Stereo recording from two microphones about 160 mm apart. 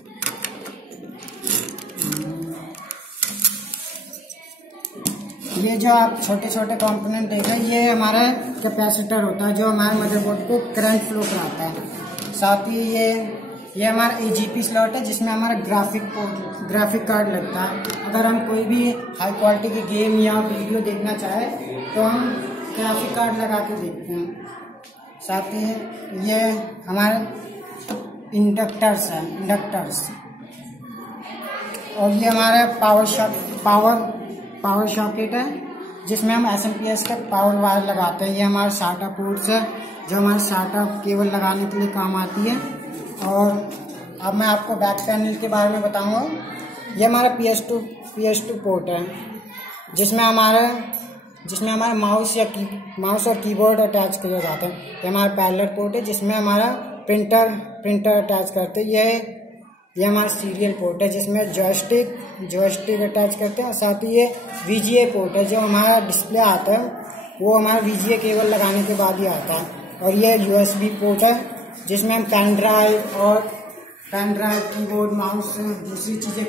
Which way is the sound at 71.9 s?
50° left (ahead or behind).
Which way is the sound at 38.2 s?
10° left (ahead or behind).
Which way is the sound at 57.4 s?
45° left (ahead or behind).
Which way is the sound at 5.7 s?
25° left (ahead or behind).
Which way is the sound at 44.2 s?
20° left (ahead or behind).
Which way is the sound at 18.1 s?
30° left (ahead or behind).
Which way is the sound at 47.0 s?
40° left (ahead or behind).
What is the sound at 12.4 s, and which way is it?
Speech, 20° left (ahead or behind).